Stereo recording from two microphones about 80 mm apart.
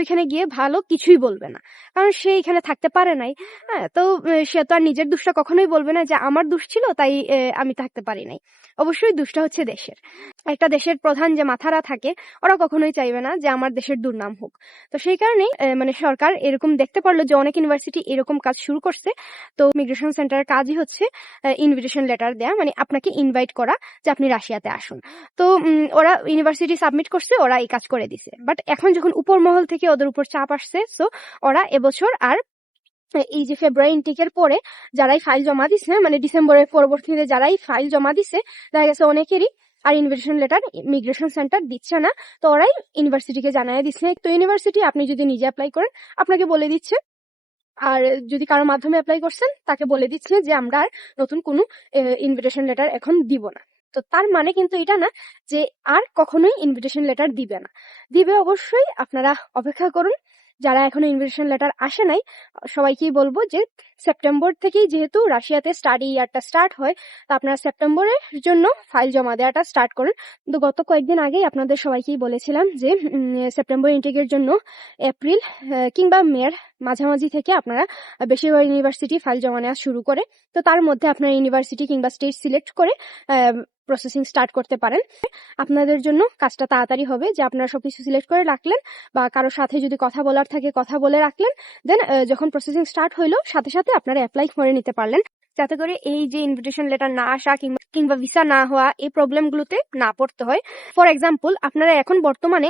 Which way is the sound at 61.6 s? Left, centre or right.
Right.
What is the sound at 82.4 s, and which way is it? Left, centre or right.
A woman's voice, right.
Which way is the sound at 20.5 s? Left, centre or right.
Centre.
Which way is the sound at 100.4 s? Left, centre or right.
Centre.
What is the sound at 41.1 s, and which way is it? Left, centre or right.
A woman's voice, right.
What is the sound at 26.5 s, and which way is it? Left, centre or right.
Speech, centre.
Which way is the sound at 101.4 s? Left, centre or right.
Right.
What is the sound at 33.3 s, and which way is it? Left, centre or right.
A woman's voice, right.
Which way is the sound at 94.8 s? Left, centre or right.
Right.